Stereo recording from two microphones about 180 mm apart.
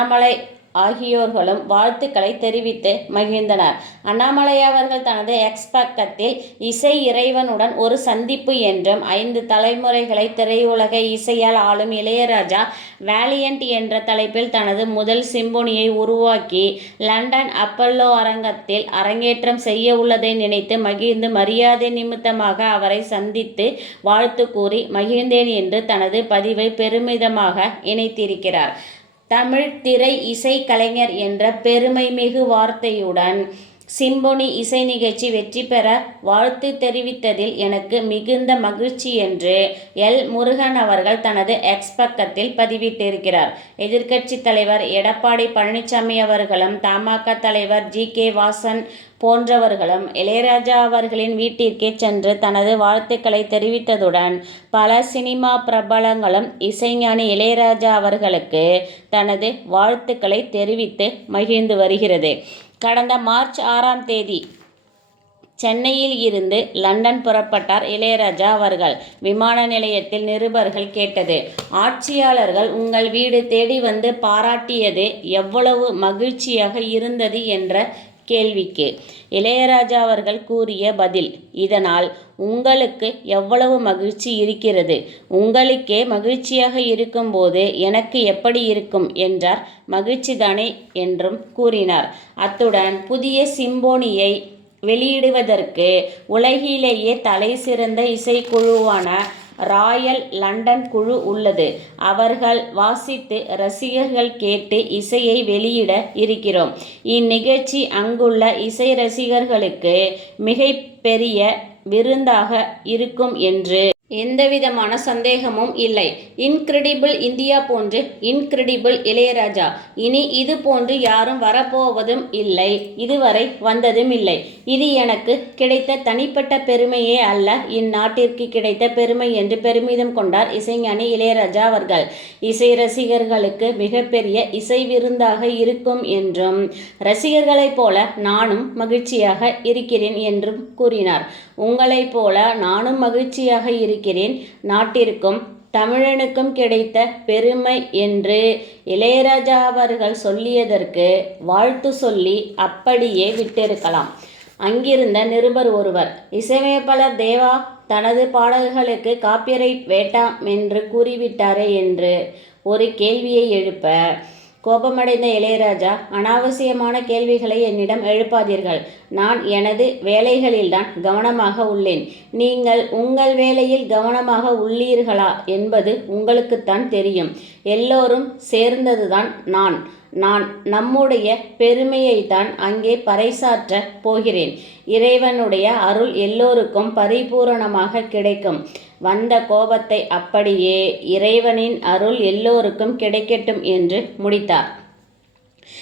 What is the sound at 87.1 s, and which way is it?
Speech, 35° right (ahead or behind).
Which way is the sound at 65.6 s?
30° right (ahead or behind).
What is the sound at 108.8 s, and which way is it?
A woman's voice, 40° right (ahead or behind).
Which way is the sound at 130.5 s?
35° right (ahead or behind).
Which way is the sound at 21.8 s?
40° right (ahead or behind).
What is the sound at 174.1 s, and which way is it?
Speech, 40° right (ahead or behind).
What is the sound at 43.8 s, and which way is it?
A woman's voice, 45° right (ahead or behind).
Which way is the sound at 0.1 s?
40° right (ahead or behind).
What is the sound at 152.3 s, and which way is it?
A woman's voice, 35° right (ahead or behind).